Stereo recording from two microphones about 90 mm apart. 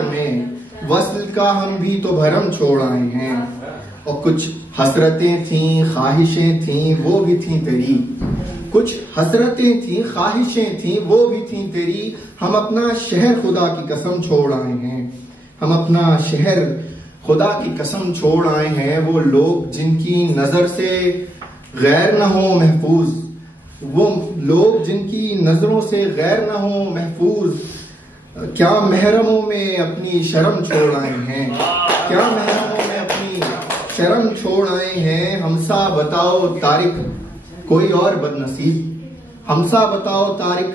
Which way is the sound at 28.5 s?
20° left (ahead or behind).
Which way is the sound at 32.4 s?
20° left (ahead or behind).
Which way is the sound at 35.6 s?
20° left (ahead or behind).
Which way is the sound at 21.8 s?
20° left (ahead or behind).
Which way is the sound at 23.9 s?
20° left (ahead or behind).